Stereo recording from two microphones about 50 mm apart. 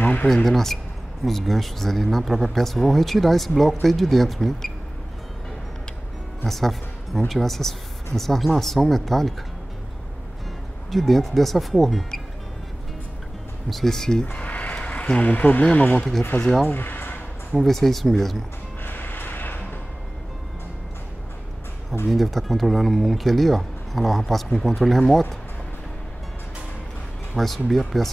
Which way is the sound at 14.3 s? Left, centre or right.
Left.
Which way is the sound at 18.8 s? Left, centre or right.
Left.